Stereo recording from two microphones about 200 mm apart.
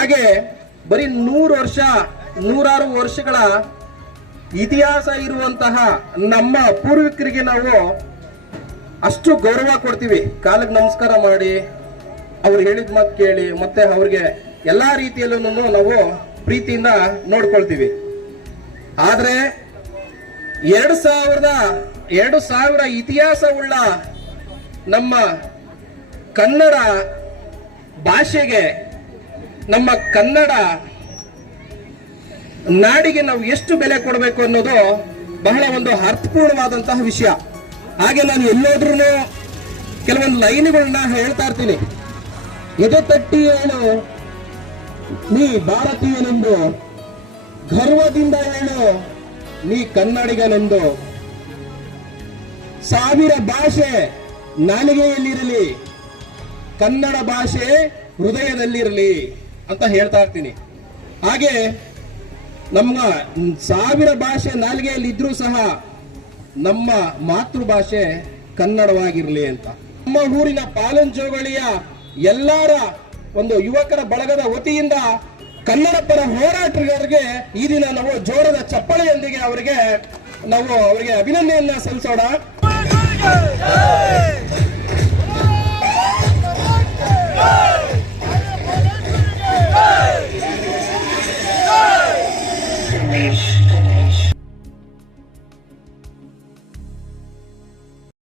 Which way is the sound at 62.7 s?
60° right (ahead or behind).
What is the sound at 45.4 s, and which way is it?
A man's voice, 60° right (ahead or behind).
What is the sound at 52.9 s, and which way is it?
A man's voice, 60° right (ahead or behind).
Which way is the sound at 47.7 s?
60° right (ahead or behind).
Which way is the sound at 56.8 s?
60° right (ahead or behind).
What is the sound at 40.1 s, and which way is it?
A man's voice, 55° right (ahead or behind).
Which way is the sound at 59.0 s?
60° right (ahead or behind).